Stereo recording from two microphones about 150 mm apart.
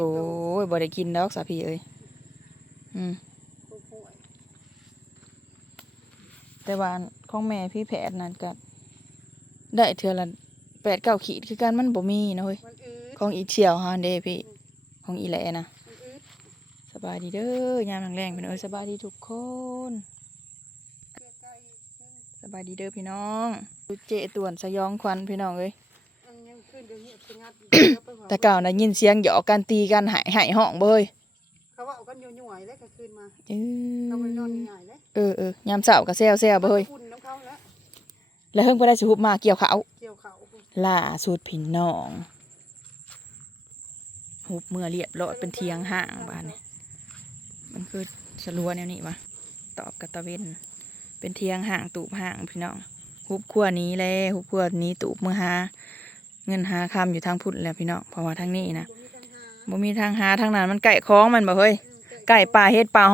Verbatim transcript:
โอ้ยบ่ได้กินดอกสาพี่เอ้ยอืมแต่ว่าของแม่พี่แพทย์นั่นก็ได้เทื่อละแปดเก้าขีดคือกันมันบ่มีนะเฮ้ยของอีเฉียวฮะเด้พี่ของอีแหล่นะสบายดีเด้อยามแรงๆพี่น้องสบายดีทุกคนสบายดีเด้อพี่น้องเจต่วนสยองควันพี่น้องเอ้ยแต่เก่านะยินเสียงหยอกกันตีกันหายหายห้องเบยเขาว่าเอากันยั่วๆแล้วก็คืนมาเขาไปนอนง่ายเลยเออเออยามเสาร์ก็แซวแซวเบยแล้วเพิ่งไปได้สูบมาเกี่ยวเขาเกี่ยวเขาล่าสุดพี่น้องหุบเมื่อเรียบร้อยเป็นเทียงห่างบ้านนี่มันคือสลัวแนวนี้วะตอบกระตะเวนเป็นเทียงห่างตูบห่างพี่น้องหุบขั้วนี้เลยหุบขั้วนี้ตูบเมื่อหาเงินหาคำอยู่ทางพุ่นแล้วพี่น้องเพราะว่าทางนี้นะบ่มีทางหาทางนั้นมันไก่คล้องมันบ่เฮ้ยไก่ปลาเฮ็ดปลา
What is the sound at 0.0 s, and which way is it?
Speech, 15° left (ahead or behind).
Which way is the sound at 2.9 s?
25° left (ahead or behind).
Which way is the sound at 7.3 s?
35° left (ahead or behind).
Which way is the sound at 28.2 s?
25° left (ahead or behind).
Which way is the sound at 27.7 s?
25° left (ahead or behind).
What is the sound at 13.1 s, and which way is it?
A woman's voice, 15° left (ahead or behind).